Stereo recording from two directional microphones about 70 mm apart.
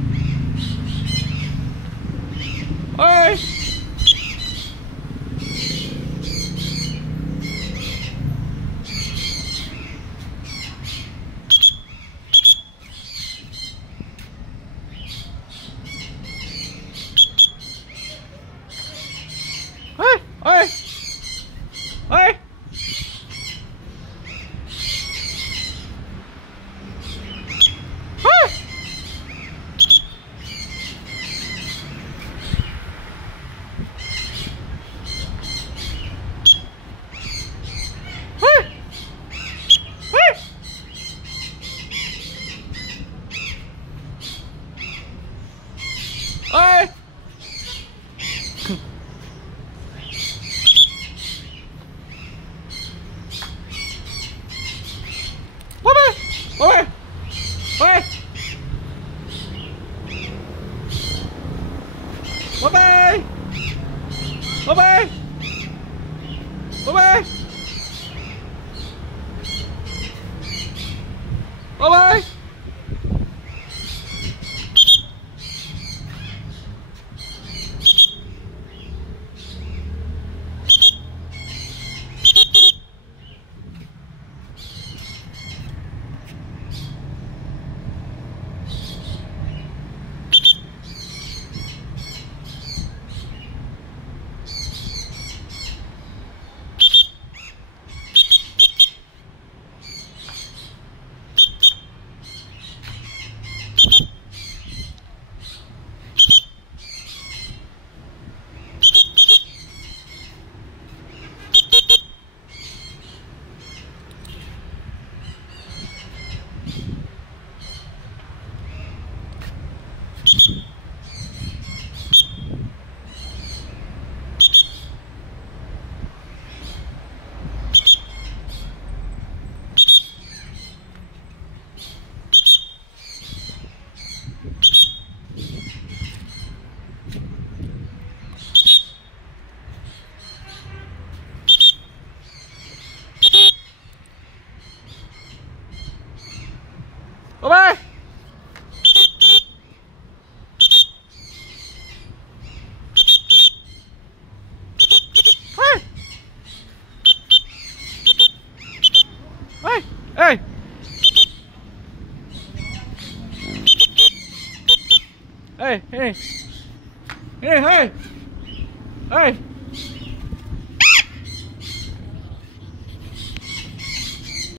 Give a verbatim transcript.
Oi. Oi, oi. Oi. Oi! Oi! Oi! Oi! Bye-bye! Bye-bye! Bye-bye! Bye-bye! Bye-bye! Hey! Hey! Hey! Hey! Hey! Hey! Hey! Hey!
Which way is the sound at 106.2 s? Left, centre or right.
Right.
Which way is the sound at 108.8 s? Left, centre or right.
Right.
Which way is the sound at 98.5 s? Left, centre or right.
Right.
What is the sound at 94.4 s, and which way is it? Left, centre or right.
Bird, right.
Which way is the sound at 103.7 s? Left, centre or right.
Right.